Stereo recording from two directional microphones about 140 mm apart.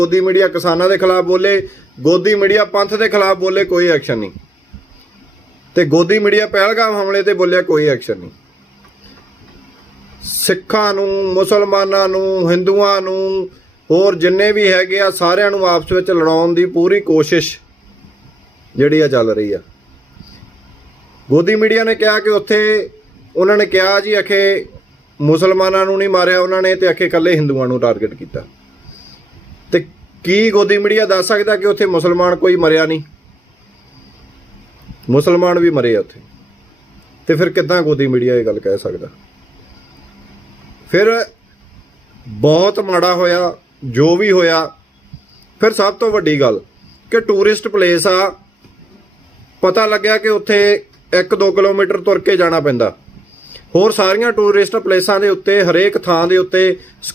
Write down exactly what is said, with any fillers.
ਗੋਦੀ ਮੀਡੀਆ ਕਿਸਾਨਾਂ ਦੇ ਖਿਲਾਫ ਬੋਲੇ, ਗੋਦੀ ਮੀਡੀਆ ਪੰਥ ਦੇ ਖਿਲਾਫ ਬੋਲੇ, ਕੋਈ ਐਕਸ਼ਨ ਨਹੀਂ। ਤੇ ਗੋਦੀ ਮੀਡੀਆ ਪਹਿਲਗਾਮ ਹਮਲੇ ਤੇ ਬੋਲਿਆ, ਕੋਈ ਐਕਸ਼ਨ ਨਹੀਂ। ਸਿੱਖਾਂ ਨੂੰ, ਮੁਸਲਮਾਨਾਂ ਨੂੰ, ਹਿੰਦੂਆਂ ਨੂੰ, ਹੋਰ ਜਿੰਨੇ ਵੀ ਹੈਗੇ ਆ ਸਾਰਿਆਂ ਨੂੰ ਆਪਸ ਵਿੱਚ ਲੜਾਉਣ ਦੀ ਪੂਰੀ ਕੋਸ਼ਿਸ਼ ਜਿਹੜੀ ਆ ਚੱਲ ਰਹੀ ਆ। ਗੋਦੀ ਮੀਡੀਆ ਨੇ ਕਿਹਾ ਕਿ ਉੱਥੇ ਉਹਨਾਂ ਨੇ ਕਿਹਾ ਜੀ ਅਖੇ ਮੁਸਲਮਾਨਾਂ ਨੂੰ ਨਹੀਂ ਮਾਰਿਆ ਉਹਨਾਂ ਨੇ, ਤੇ ਅਖੇ ਇਕੱਲੇ ਹਿੰਦੂਆਂ ਨੂੰ ਟਾਰਗੇਟ ਕੀਤਾ। ਤੇ ਕੀ ਗੋਦੀ ਮੀਡੀਆ ਦੱਸ ਸਕਦਾ ਕਿ ਉੱਥੇ ਮੁਸਲਮਾਨ ਕੋਈ ਮਰਿਆ ਨਹੀਂ? ਮੁਸਲਮਾਨ ਵੀ ਮਰੇ ਆ ਉੱਥੇ। ਤੇ ਫਿਰ ਕਿੱਦਾਂ ਗੋਦੀ ਮੀਡੀਆ ਇਹ ਗੱਲ ਕਹਿ ਸਕਦਾ? ਫਿਰ ਬਹੁਤ ਮਾੜਾ ਹੋਇਆ ਜੋ ਵੀ ਹੋਇਆ। ਫਿਰ ਸਭ ਤੋਂ ਵੱਡੀ ਗੱਲ ਕਿ ਟੂਰਿਸਟ ਪਲੇਸ ਆ, ਪਤਾ ਲੱਗਿਆ ਕਿ ਉੱਥੇ ਇੱਕ ਦੋ ਕਿਲੋਮੀਟਰ ਤੁਰ ਕੇ ਜਾਣਾ ਪੈਂਦਾ। ਹੋਰ ਸਾਰੀਆਂ ਟੂਰਿਸਟ ਪਲੇਸਾਂ ਦੇ ਉੱਤੇ ਹਰੇਕ ਥਾਂ ਦੇ ਉੱਤੇ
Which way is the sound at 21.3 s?
15° left (ahead or behind).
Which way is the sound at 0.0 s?
20° left (ahead or behind).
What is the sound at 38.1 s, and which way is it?
Speech, 15° left (ahead or behind).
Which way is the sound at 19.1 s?
15° left (ahead or behind).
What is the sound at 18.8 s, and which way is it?
A man's voice, 15° left (ahead or behind).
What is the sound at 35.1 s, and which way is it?
A man's voice, 15° left (ahead or behind).